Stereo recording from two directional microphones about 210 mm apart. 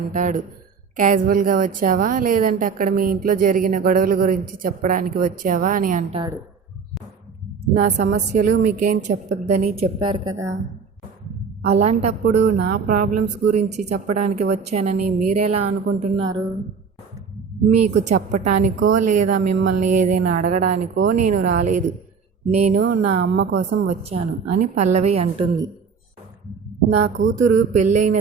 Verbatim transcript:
అంటాడు. క్యాజువల్గా వచ్చావా లేదంటే అక్కడ మీ ఇంట్లో జరిగిన గొడవల గురించి చెప్పడానికి వచ్చావా అని అంటాడు. నా సమస్యలు మీకేం చెప్పొద్దని చెప్పారు కదా, అలాంటప్పుడు నా ప్రాబ్లమ్స్ గురించి చెప్పడానికి వచ్చానని మీరెలా అనుకుంటున్నారు? మీకు చెప్పటానికో లేదా మిమ్మల్ని ఏదైనా అడగడానికో నేను రాలేదు, నేను నా అమ్మ కోసం వచ్చాను అని పల్లవి అంటుంది. నా కూతురు పెళ్ళైన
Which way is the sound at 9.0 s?
35° right (ahead or behind).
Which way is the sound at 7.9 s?
55° right (ahead or behind).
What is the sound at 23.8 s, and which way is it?
A woman's voice, 30° right (ahead or behind).